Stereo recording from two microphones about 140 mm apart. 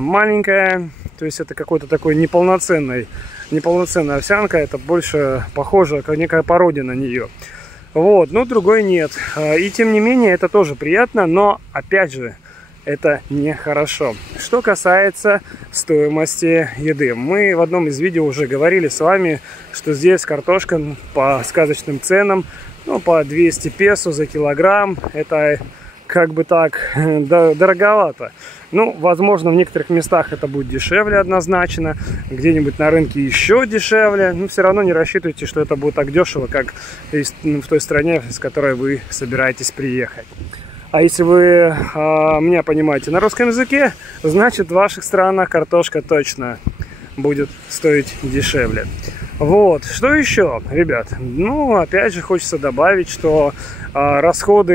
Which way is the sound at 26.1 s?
25° right (ahead or behind).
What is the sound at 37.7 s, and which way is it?
Speech, centre (ahead or behind).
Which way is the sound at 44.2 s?
25° right (ahead or behind).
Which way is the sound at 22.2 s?
10° right (ahead or behind).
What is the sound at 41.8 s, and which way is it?
Speech, 10° right (ahead or behind).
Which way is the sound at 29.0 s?
40° right (ahead or behind).